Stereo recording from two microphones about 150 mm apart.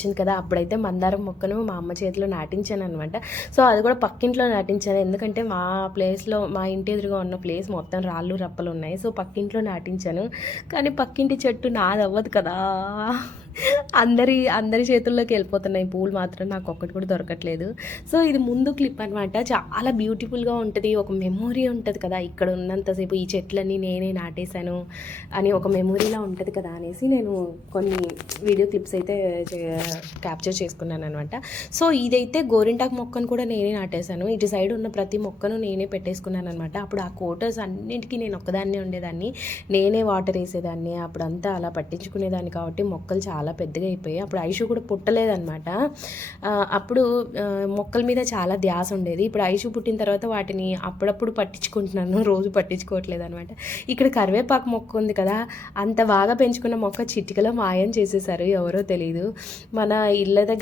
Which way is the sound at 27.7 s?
30° left (ahead or behind).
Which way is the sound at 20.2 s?
10° left (ahead or behind).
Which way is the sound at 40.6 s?
15° left (ahead or behind).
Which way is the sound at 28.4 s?
15° left (ahead or behind).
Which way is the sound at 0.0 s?
15° left (ahead or behind).